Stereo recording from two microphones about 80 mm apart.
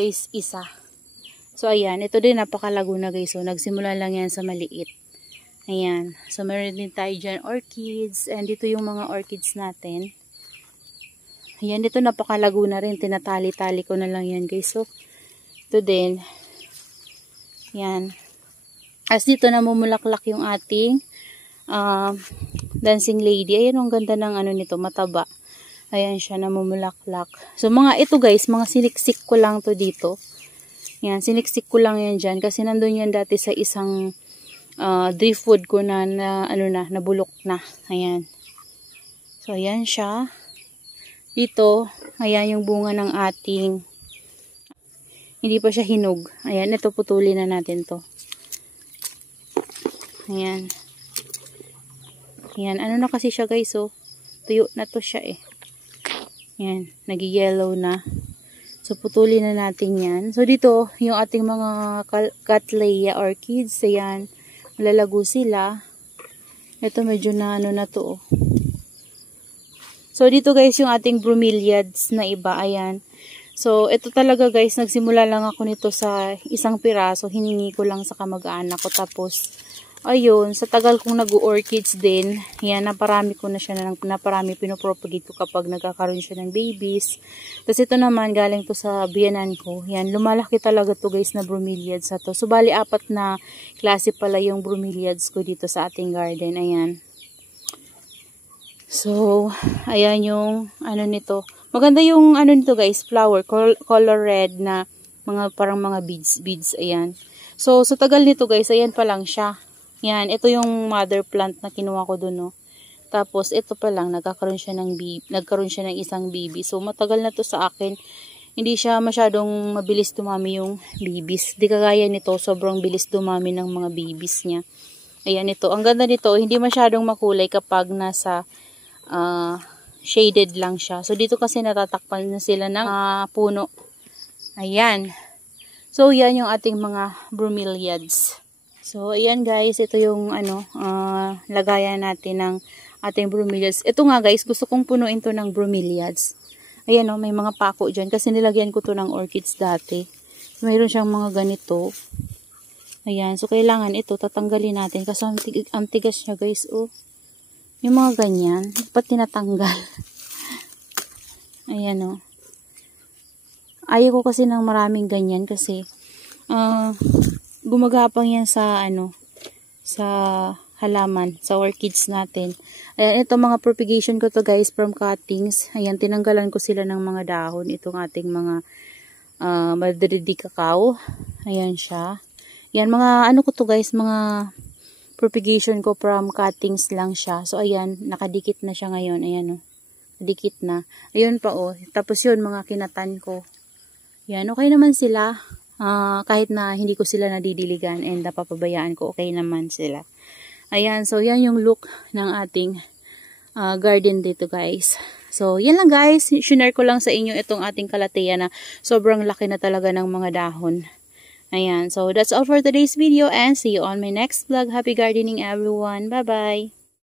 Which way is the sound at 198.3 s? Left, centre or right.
Right.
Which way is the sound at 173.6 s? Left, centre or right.
Right.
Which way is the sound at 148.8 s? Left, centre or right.
Right.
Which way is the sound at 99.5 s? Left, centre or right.
Right.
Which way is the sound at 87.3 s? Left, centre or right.
Right.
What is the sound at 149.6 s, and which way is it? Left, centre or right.
Speech, right.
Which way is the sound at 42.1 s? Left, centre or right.
Right.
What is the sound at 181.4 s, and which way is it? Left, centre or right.
Speech, right.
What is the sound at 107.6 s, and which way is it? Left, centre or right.
Speech, right.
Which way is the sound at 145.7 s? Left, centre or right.
Right.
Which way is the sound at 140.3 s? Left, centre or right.
Right.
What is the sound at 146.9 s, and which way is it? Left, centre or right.
A woman's voice, right.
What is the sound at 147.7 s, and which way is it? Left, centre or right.
A woman's voice, right.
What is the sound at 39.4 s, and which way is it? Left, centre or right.
Speech, centre.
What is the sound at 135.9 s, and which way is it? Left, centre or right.
A woman's voice, right.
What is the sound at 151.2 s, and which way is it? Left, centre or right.
Speech, right.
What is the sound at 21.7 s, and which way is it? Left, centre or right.
Speech, right.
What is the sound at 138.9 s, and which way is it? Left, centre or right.
Speech, right.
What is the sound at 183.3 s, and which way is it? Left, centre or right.
Speech, centre.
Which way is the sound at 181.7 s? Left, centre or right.
Right.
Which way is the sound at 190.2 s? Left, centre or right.
Right.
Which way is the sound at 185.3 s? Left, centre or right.
Right.